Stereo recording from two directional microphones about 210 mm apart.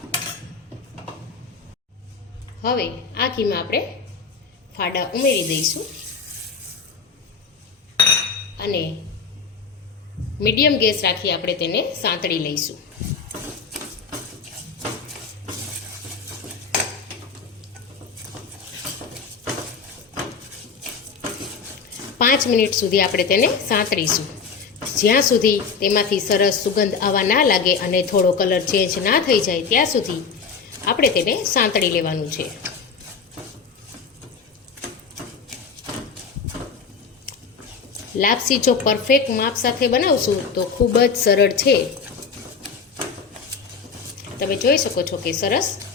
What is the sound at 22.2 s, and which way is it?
A woman's voice, 40° left (ahead or behind).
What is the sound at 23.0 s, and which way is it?
A woman's voice, 45° left (ahead or behind).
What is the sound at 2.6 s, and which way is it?
A woman's voice, 50° left (ahead or behind).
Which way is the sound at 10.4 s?
50° left (ahead or behind).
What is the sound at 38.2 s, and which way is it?
A woman's voice, 40° left (ahead or behind).